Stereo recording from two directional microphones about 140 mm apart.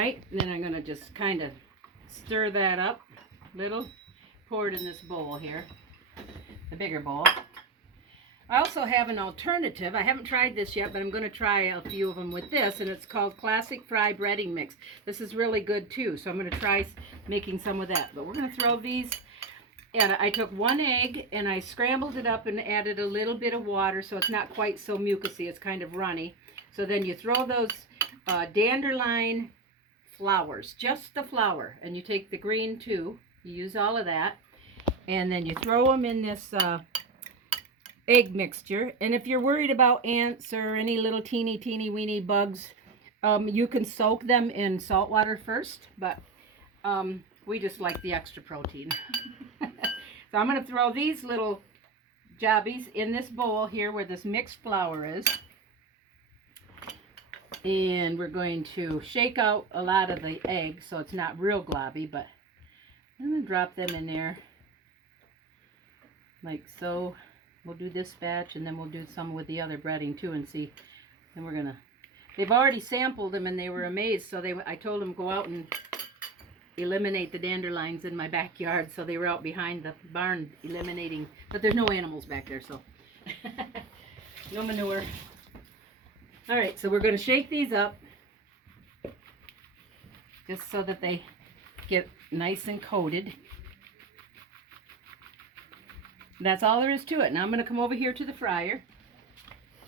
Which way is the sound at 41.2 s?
55° right (ahead or behind).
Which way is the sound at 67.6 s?
25° right (ahead or behind).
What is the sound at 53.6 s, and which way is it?
Speech, 25° right (ahead or behind).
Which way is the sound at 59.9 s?
25° right (ahead or behind).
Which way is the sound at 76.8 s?
15° right (ahead or behind).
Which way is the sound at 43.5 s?
55° right (ahead or behind).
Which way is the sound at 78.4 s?
15° right (ahead or behind).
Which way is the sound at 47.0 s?
15° right (ahead or behind).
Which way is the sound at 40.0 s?
55° right (ahead or behind).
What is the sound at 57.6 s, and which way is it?
Speech, 35° right (ahead or behind).